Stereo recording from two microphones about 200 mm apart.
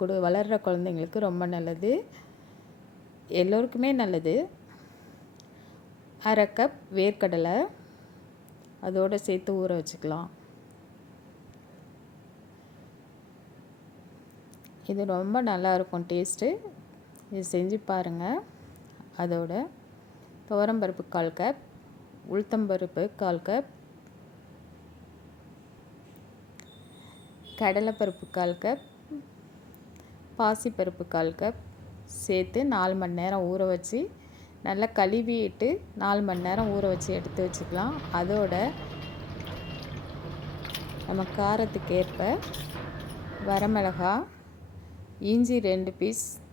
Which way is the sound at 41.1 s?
20° left (ahead or behind).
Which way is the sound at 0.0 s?
25° left (ahead or behind).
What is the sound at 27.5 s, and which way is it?
A woman's voice, 20° left (ahead or behind).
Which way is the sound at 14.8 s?
20° left (ahead or behind).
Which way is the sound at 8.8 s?
25° left (ahead or behind).